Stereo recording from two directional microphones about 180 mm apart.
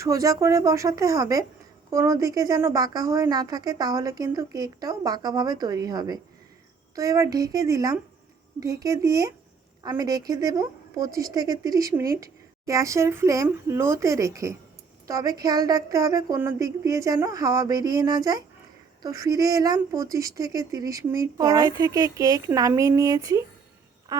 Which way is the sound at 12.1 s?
20° right (ahead or behind).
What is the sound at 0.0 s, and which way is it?
Speech, 20° right (ahead or behind).